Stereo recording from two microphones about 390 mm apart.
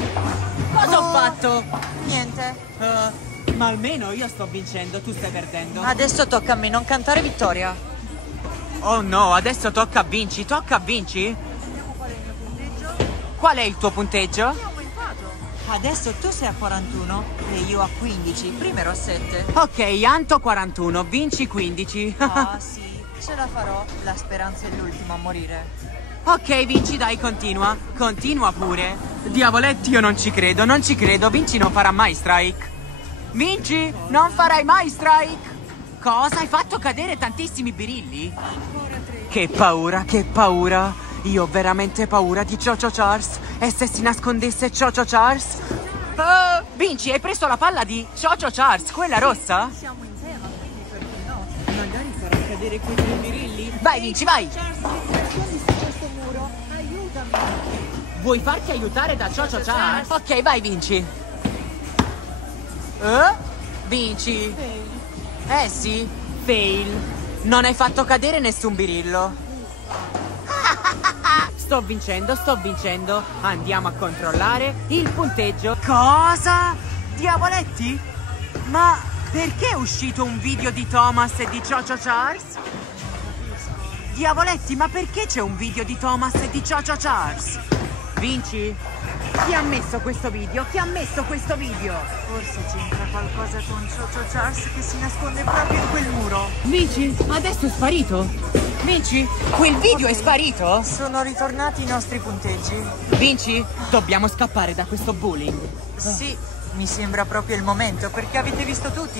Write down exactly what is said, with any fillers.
Cosa oh. ho fatto? Niente. Uh, ma almeno io sto vincendo, tu stai perdendo. Adesso tocca a me, non cantare vittoria. Oh no, adesso tocca a Vinci, tocca a Vinci? Vediamo qual è il mio punteggio. Qual è il tuo punteggio? Io ho aumentato. Adesso tu sei a quarantuno e io a quindici, prima ero a sette. Ok, Anto quarantuno, Vinci quindici. Ah sì, ce la farò, la speranza è l'ultima a morire. Ok, Vinci, dai, continua. Continua pure. Diavoletti, io non ci credo, non ci credo. Vinci non farà mai strike. Vinci, non farai mai strike. Cosa? Hai fatto cadere tantissimi birilli? Ancora tre. Che paura, che paura. Io ho veramente paura di Chocho Charles. E se si nascondesse Chocho Charles? Uh, Vinci, hai preso la palla di Chocho Charles, quella rossa? Siamo in tema, quindi perché no? Magari farà cadere quei tre birilli. Vai, Vinci, vai. Vuoi farti aiutare da Chocho Charles? Ok, vai, Vinci. Eh? Vinci. Fail. Eh sì, fail. Non hai fatto cadere nessun birillo. Sto vincendo, sto vincendo. Andiamo a controllare il punteggio. Cosa? Diavoletti? Ma perché è uscito un video di Thomas e di Chocho Charles? Diavoletti, ma perché c'è un video di Thomas e di Chocho Charles? Vinci? Chi ha messo questo video? Chi ha messo questo video? Forse c'entra qualcosa con Chocho Charles che si nasconde proprio in quel muro. Vinci? Adesso è sparito? Vinci? Quel video okay. è sparito? Sono ritornati i nostri punteggi. Vinci? Dobbiamo scappare da questo bullying. Sì, mi sembra proprio il momento, perché avete visto tutti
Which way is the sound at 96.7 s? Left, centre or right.
Centre.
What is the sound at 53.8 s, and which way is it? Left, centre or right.
A woman's voice, centre.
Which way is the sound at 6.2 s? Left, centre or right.
Centre.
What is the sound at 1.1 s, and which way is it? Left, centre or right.
Music, left.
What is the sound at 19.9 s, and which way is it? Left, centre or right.
Speech, centre.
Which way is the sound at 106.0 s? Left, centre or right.
Centre.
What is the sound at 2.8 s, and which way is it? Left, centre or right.
Music, left.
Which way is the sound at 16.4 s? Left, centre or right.
Left.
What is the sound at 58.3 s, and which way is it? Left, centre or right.
Speech, centre.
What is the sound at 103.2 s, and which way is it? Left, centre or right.
Speech, left.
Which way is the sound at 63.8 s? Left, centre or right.
Centre.